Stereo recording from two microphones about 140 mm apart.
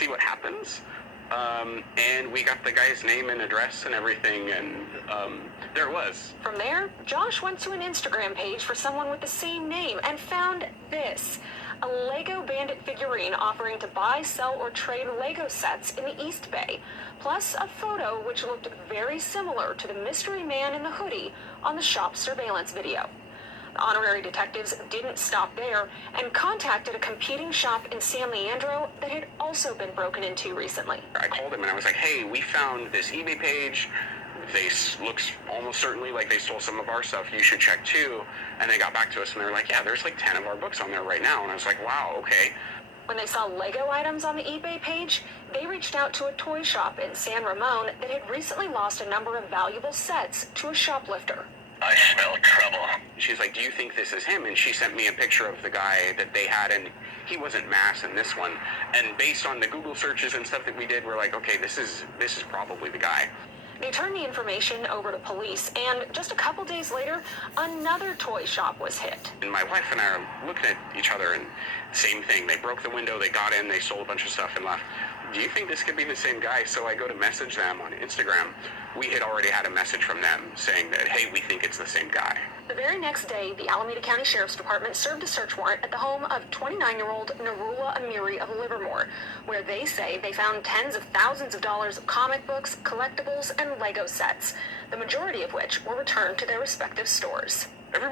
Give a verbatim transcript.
see what happens. Um, and we got the guy's name and address and everything, and um, there it was. From there, Josh went to an Instagram page for someone with the same name and found this. A Lego Bandit figurine offering to buy, sell, or trade Lego sets in the East Bay, plus a photo which looked very similar to the mystery man in the hoodie on the shop's surveillance video. The honorary detectives didn't stop there and contacted a competing shop in San Leandro that had also been broken into recently. I called him and I was like, hey, we found this eBay page. They looks almost certainly like they stole some of our stuff. You should check too. And they got back to us and they were like, yeah, there's like ten of our books on there right now. And I was like, wow, okay. When they saw Lego items on the eBay page, they reached out to a toy shop in San Ramon that had recently lost a number of valuable sets to a shoplifter. I smell trouble. She's like, do you think this is him? And she sent me a picture of the guy that they had, and he wasn't Mass in this one. And based on the Google searches and stuff that we did, we're like, okay, this is this is probably the guy. They turned the information over to police, and just a couple days later, another toy shop was hit. And my wife and I are looking at each other, and same thing. They broke the window, they got in, they stole a bunch of stuff and left. Do you think this could be the same guy? So I go to message them on Instagram. We had already had a message from them saying that, hey, we think it's the same guy. The very next day, the Alameda County Sheriff's Department served a search warrant at the home of twenty-nine-year-old Narula Amiri of Livermore, where they say they found tens of thousands of dollars of comic books, collectibles, and Lego sets, the majority of which were returned to their respective stores.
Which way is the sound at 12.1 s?
Centre (ahead or behind).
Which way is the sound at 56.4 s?
Centre (ahead or behind).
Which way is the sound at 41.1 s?
Centre (ahead or behind).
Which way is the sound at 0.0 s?
Centre (ahead or behind).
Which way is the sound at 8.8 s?
Centre (ahead or behind).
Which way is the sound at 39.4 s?
Centre (ahead or behind).